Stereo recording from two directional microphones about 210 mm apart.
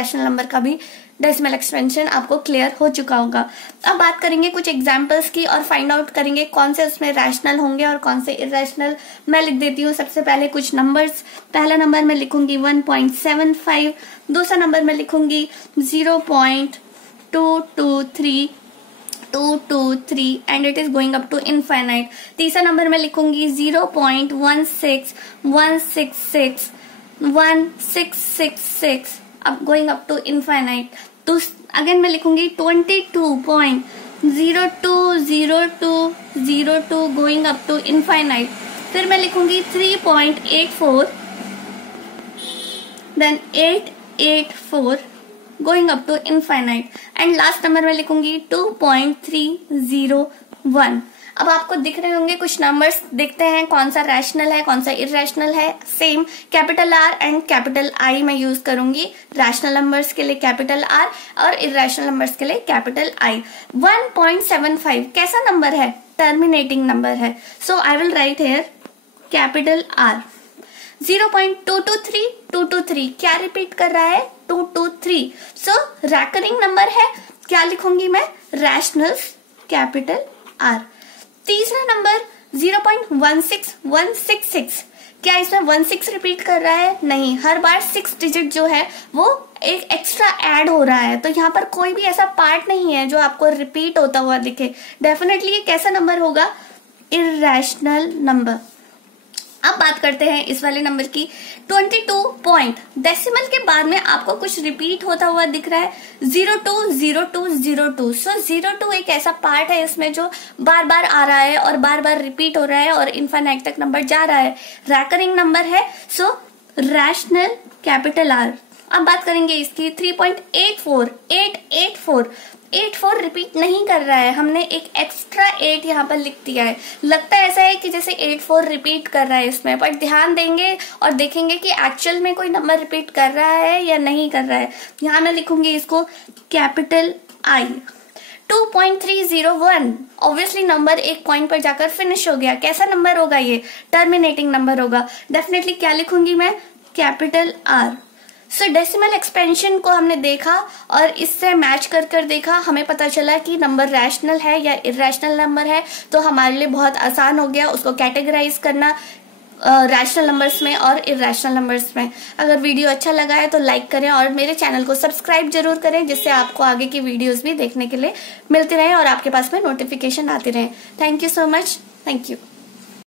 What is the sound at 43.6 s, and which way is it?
A woman's voice, 50° left (ahead or behind).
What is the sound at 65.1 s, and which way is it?
A woman's voice, 50° left (ahead or behind).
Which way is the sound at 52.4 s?
40° left (ahead or behind).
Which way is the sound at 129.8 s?
45° left (ahead or behind).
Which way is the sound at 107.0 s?
50° left (ahead or behind).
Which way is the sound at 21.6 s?
50° left (ahead or behind).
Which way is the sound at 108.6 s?
45° left (ahead or behind).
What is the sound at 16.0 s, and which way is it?
A woman's voice, 50° left (ahead or behind).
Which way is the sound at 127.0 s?
45° left (ahead or behind).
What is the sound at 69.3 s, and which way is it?
A woman's voice, 50° left (ahead or behind).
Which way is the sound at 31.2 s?
50° left (ahead or behind).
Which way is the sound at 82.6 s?
50° left (ahead or behind).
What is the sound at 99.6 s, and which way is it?
A woman's voice, 50° left (ahead or behind).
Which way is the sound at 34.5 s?
50° left (ahead or behind).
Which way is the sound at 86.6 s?
50° left (ahead or behind).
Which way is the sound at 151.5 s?
50° left (ahead or behind).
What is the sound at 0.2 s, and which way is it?
A woman's voice, 50° left (ahead or behind).